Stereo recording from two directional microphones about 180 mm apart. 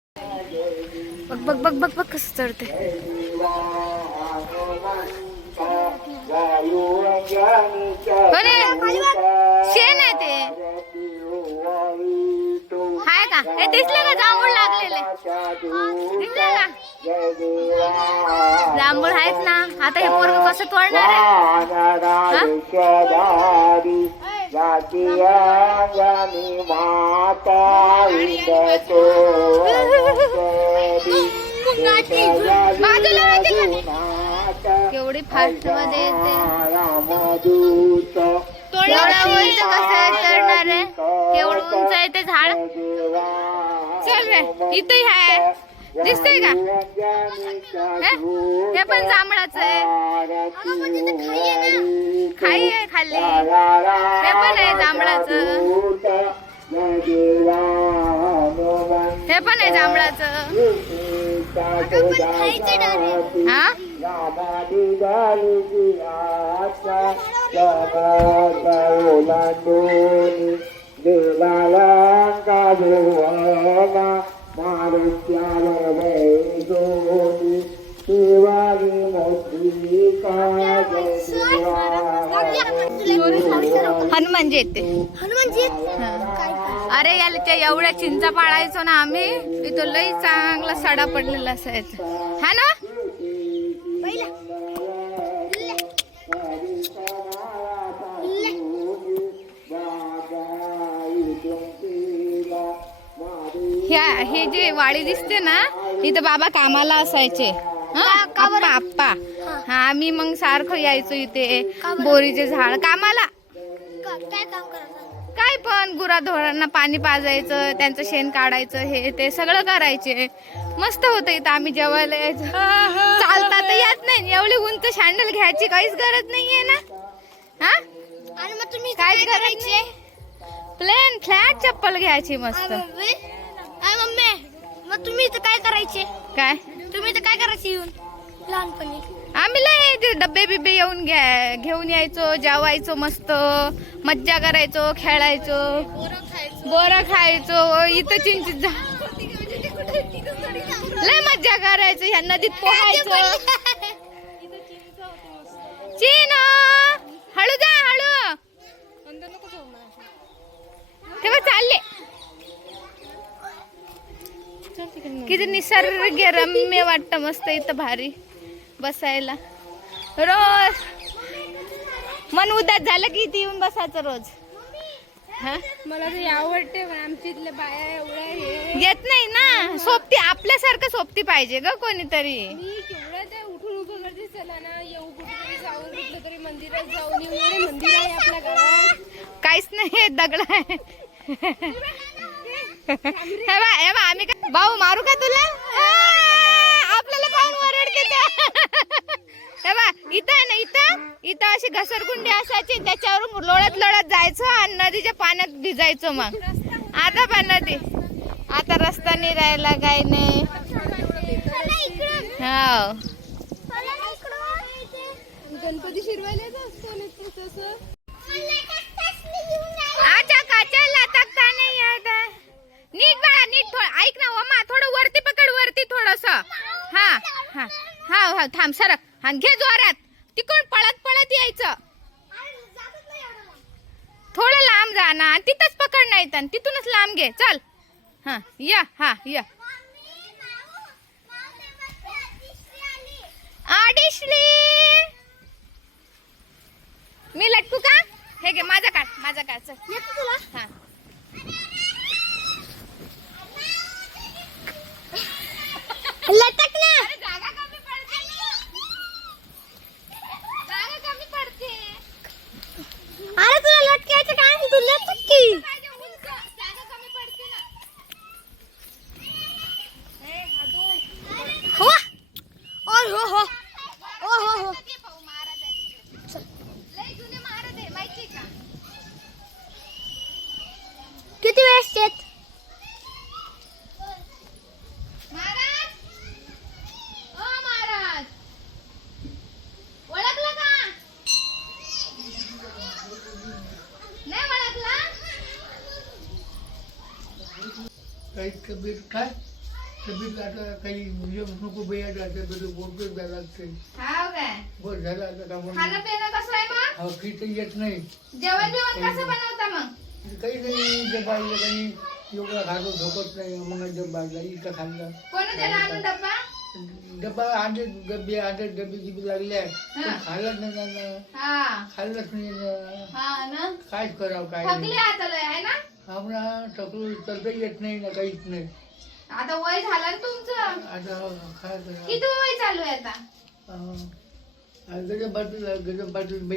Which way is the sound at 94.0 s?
40° left (ahead or behind).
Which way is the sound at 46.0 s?
20° right (ahead or behind).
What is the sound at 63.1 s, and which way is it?
A child's voice, 20° right (ahead or behind).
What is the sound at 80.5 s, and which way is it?
Child singing, 35° left (ahead or behind).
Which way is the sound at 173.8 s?
40° left (ahead or behind).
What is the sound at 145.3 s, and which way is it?
Speech, 20° right (ahead or behind).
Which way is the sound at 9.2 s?
35° right (ahead or behind).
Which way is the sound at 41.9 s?
5° right (ahead or behind).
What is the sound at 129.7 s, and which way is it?
A child's voice, 40° right (ahead or behind).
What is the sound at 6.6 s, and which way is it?
Speech, 40° right (ahead or behind).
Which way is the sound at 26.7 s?
35° right (ahead or behind).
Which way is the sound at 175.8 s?
35° left (ahead or behind).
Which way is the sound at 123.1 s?
20° right (ahead or behind).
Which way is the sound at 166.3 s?
Centre (ahead or behind).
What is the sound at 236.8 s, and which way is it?
Speech, centre (ahead or behind).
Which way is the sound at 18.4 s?
20° right (ahead or behind).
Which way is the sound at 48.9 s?
15° right (ahead or behind).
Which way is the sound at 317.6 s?
Centre (ahead or behind).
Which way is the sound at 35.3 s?
20° right (ahead or behind).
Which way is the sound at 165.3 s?
5° right (ahead or behind).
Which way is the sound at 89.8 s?
20° right (ahead or behind).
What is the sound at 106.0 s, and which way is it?
A woman's voice, 20° right (ahead or behind).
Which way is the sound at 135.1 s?
40° right (ahead or behind).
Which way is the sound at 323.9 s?
Centre (ahead or behind).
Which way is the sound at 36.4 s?
40° right (ahead or behind).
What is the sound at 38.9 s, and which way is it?
A woman's voice, 20° right (ahead or behind).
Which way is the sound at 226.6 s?
15° right (ahead or behind).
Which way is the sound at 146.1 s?
55° right (ahead or behind).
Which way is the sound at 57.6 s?
35° right (ahead or behind).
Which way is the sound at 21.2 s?
20° right (ahead or behind).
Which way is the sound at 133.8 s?
40° right (ahead or behind).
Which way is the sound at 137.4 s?
35° right (ahead or behind).